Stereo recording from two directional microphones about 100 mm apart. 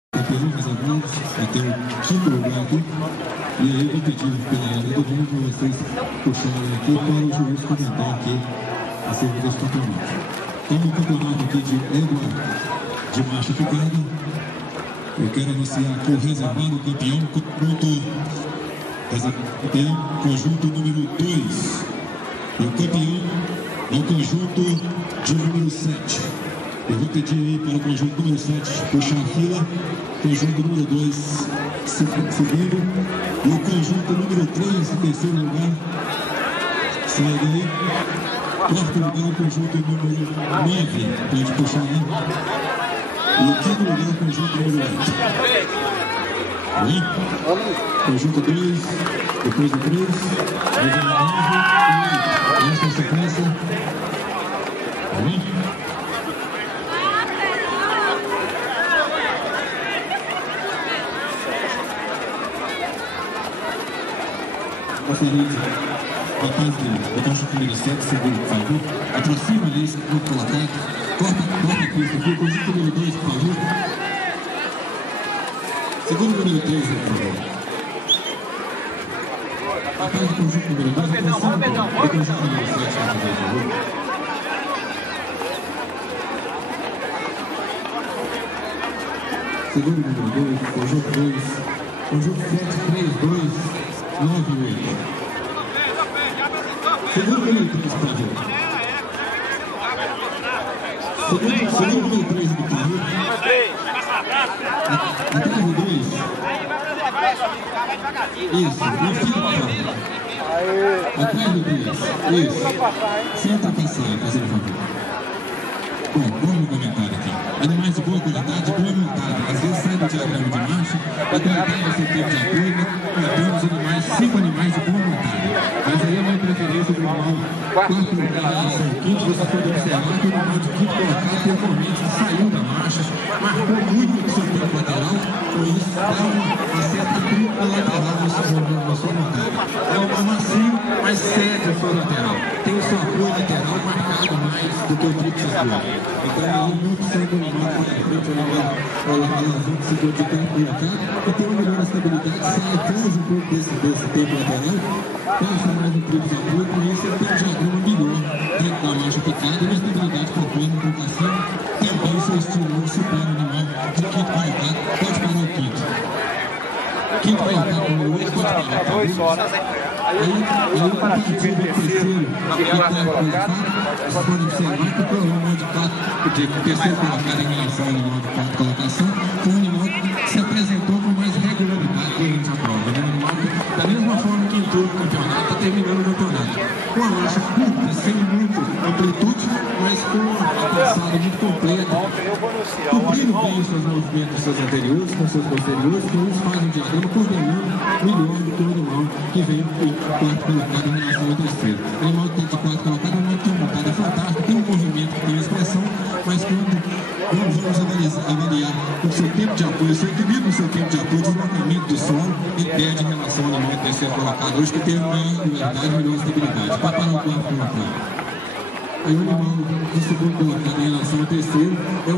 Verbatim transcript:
Apenas meus amigos, até o quinto lugar aqui. E aí eu vou pedir pela ordem do mundo para vocês puxarem aqui para o juiz comentar aqui acerca desse campeonato. Como o campeonato aqui de égua de marcha picada, eu quero anunciar com o reservado campeão, conjunto, campeão, conjunto número dois. E o campeão é o conjunto de número sete. Eu vou pedir aí para o conjunto número sete puxar a fila, conjunto número dois seguindo, e o conjunto número três em terceiro lugar, segue aí, quarto lugar o conjunto número nove, pode puxar lá, e o quinto lugar o conjunto número oito. Conjunto dois, depois do três, depois do nove, e oito, esta sequência. Gostaria de, rapaz do conjunto número sete, segundo, por favor, aproxima ali esse grupo colocado, corta, corta a pista aqui, conjunto número dois, por favor. Segundo número três, por favor. Rapaz do conjunto número dois, aproxima do conjunto número sete, por favor. Segundo número dois, conjunto dois, conjunto sete, três, dois, nove, oito. Segundo número três, por favor. Segundo, segundo número três do carro. Atrás do dois. Isso, no fim do carro. Atrás do dois. Isso. Sem ultrapassar, fazendo favor. Bom, vamos no comentário aqui. Animais de boa qualidade, boa montagem. Às vezes sai do diagrama de marcha, a qualidade do seu tempo de apoio, temos animais, cinco animais de boa montagem. Mas aí é uma preferência do animal quarto lugar, quinto, você pode observar que o animal de quinto colocado normalmente saiu da marcha, marcou muito o seu tempo lateral, com isso dá uma certa tripla lateral na sua montagem. É um macio, mas cede a sua lateral. Tem o seu apoio lateral marcado mais do que o tríplice apoio. Então aí muito sangue animal para frente, o animal alazão que se deu de tempo colocado, e tem uma melhor estabilidade, sai atrás um pouco desse, desse tempo lateral, passa mais no tríplice apoio, por isso ele tem um diagrama melhor dentro da marcha picada e uma estabilidade propõe um pouco acima. Também o seu estilo supera o animal de quinto colocado, pode parar o quinto. Quinto colocado, número oito, pode parar. Dois só, né? Aí o comparativo entre terceiro e quarto colocado, vocês podem observar que o animal de quatro, o terceiro colocado em relação ao animal de quarta colocação, foi um animal que se apresentou com mais regularidade durante a prova. Um animal que, da mesma forma que entrou no campeonato, está terminando o campeonato. Com a marcha curta, sem muito amplitude, mas com a passada muito completa, cobrindo bem os seus movimentos, seus anteriores, com seus posteriores, que eles fazem um diagrama coordenando melhor do que o animal que veio quarto colocado em relação ao terceiro. O animal que tem de quarto colocado é um animal que tem uma montada fantástica, tem um corrimento que tem expressão, mas quando vamos, vamos analisar, avaliar o seu tempo de apoio, o seu equilíbrio, o seu tempo de apoio, o deslocamento do solo, ele perde em relação ao animal terceiro colocado hoje, que tem maior regularidade e melhor estabilidade. Vai para o quarto colocado. Aí o animal do segundo colocado em relação ao terceiro é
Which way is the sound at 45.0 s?
20° left (ahead or behind).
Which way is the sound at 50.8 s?
25° right (ahead or behind).